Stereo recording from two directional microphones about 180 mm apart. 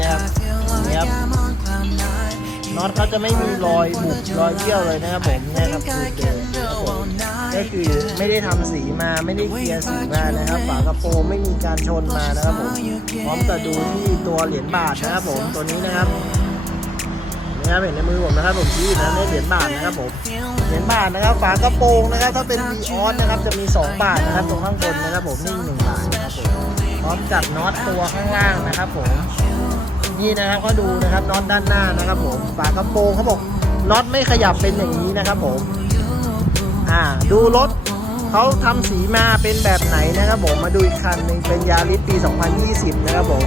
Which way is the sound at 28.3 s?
10° right (ahead or behind).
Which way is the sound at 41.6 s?
15° right (ahead or behind).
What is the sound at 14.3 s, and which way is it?
Music, 5° right (ahead or behind).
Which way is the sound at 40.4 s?
Centre (ahead or behind).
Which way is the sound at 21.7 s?
15° right (ahead or behind).